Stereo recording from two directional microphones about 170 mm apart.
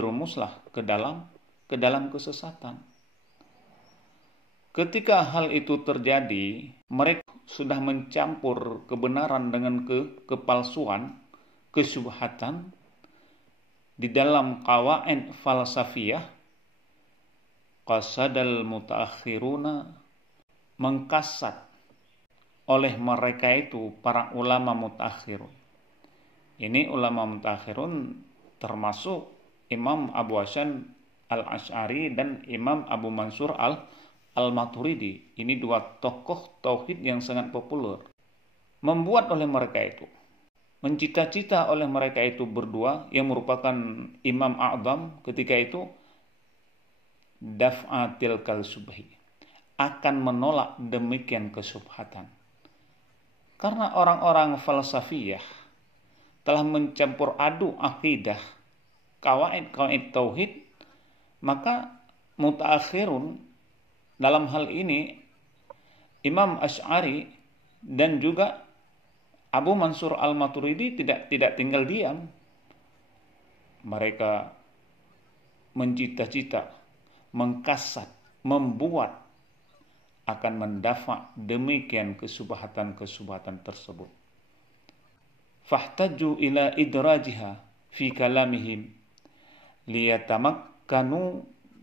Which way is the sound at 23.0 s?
30° left (ahead or behind).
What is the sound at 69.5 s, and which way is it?
Speech, 30° left (ahead or behind).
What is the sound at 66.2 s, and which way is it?
Speech, 30° left (ahead or behind).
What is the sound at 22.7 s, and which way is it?
A man's voice, 30° left (ahead or behind).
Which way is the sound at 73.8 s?
35° left (ahead or behind).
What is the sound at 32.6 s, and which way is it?
A man's voice, 30° left (ahead or behind).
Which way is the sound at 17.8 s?
30° left (ahead or behind).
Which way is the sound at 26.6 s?
30° left (ahead or behind).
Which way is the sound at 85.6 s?
35° left (ahead or behind).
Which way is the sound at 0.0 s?
30° left (ahead or behind).